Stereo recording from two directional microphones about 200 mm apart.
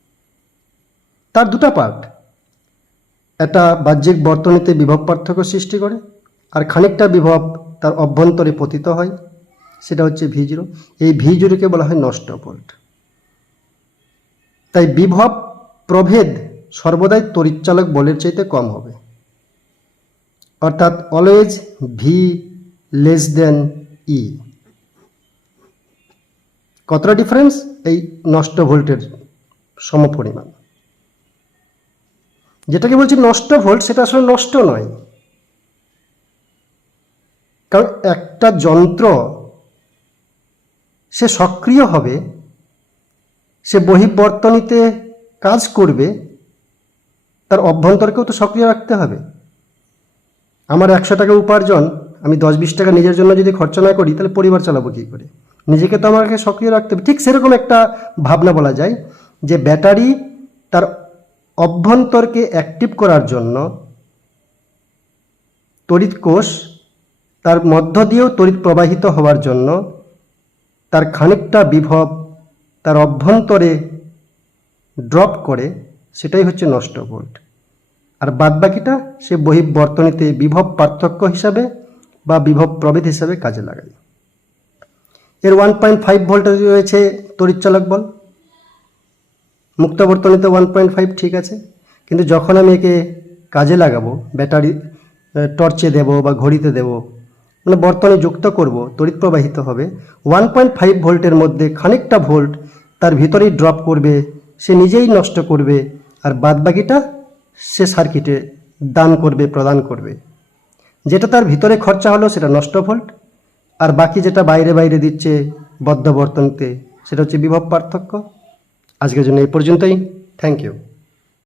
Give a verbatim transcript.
তার দুটা পার্ট, একটা বাহ্যিক বর্তনীতে বিভব পার্থক্য সৃষ্টি করে আর খানিকটা বিভব তার অভ্যন্তরে পতিত হয়, সেটা হচ্ছে ভি জিরো। এই ভি জিরোকে বলা হয় নষ্ট ভোল্ট। তাই বিভব প্রভেদ সর্বদাই তড়িৎচালক বলের চাইতে কম হবে, অর্থাৎ অলওয়েজ ভি লেস দেন ই। কতটা ডিফারেন্স? এই নষ্ট ভোল্টের সমপরিমাণ। যেটাকে বলছি নষ্ট ভোল্ট, সেটা আসলে নষ্ট নয়, কারণ একটা যন্ত্র সে সক্রিয় হবে, সে বহির্বর্তনীতে কাজ করবে, তার অভ্যন্তরকেও তো সক্রিয় রাখতে হবে। আমার একশো টাকা উপার্জন, আমি দশ বিশ টাকা নিজের জন্য যদি খরচা না করি, তাহলে পরিবার চালাবো কী করে? নিজেকে তো আমাকে সক্রিয় রাখতে হবে। ঠিক সেরকম একটা ভাবনা বলা যায় যে ব্যাটারি তার অভ্যন্তরকে অ্যাক্টিভ করার জন্য তড়িৎ কোষ তার মধ্য দিয়েও তড়িৎ প্রবাহিত হওয়ার জন্য তার খানিকটা বিভব তার অভ্যন্তরে ড্রপ করে, সেটাই হচ্ছে নষ্ট ভোল্ট। আর বাদবাকিটা সে বহির্বর্তনীতে বিভব পার্থক্য হিসাবে বা বিভব প্রভেদ হিসাবে কাজে লাগায়। এর ওয়ান পয়েন্ট ফাইভ ভোল্টেজ রয়েছে তড়িৎচালক বল, মুক্ত বর্তনীতে ওয়ান পয়েন্ট ফাইভ ঠিক আছে, কিন্তু যখন আমি একে কাজে লাগাবো, ব্যাটারি টর্চে দেব বা ঘড়িতে দেব, মানে বর্তনী যুক্ত করব, তড়িৎ প্রবাহিত হবে, ওয়ান পয়েন্ট ফাইভ ভোল্টের মধ্যে খানিকটা ভোল্ট তার ভিতরেই ড্রপ করবে, সে নিজেই নষ্ট করবে, আর বাদবাকিটা সে সার্কিটে দান করবে, প্রদান করবে। যেটা তার ভিতরে খরচা হলো সেটা নষ্ট ভোল্ট, আর বাকি যেটা বাইরে বাইরে দিচ্ছে বদ্ধ বর্তনীতে, সেটা হচ্ছে বিভব পার্থক্য। আজকের জন্য এই পর্যন্তই। Thank you.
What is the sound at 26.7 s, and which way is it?
A man's voice, 20° left (ahead or behind).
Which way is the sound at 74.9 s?
10° left (ahead or behind).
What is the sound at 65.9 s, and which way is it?
Speech, 15° left (ahead or behind).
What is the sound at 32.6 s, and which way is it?
Speech, 20° left (ahead or behind).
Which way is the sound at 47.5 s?
15° left (ahead or behind).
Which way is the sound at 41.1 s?
15° left (ahead or behind).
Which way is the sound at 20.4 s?
20° left (ahead or behind).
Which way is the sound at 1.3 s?
20° left (ahead or behind).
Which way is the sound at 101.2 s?
15° left (ahead or behind).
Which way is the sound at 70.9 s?
10° left (ahead or behind).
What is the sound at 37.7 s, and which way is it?
Speech, 15° left (ahead or behind).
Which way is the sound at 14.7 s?
20° left (ahead or behind).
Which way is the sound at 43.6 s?
15° left (ahead or behind).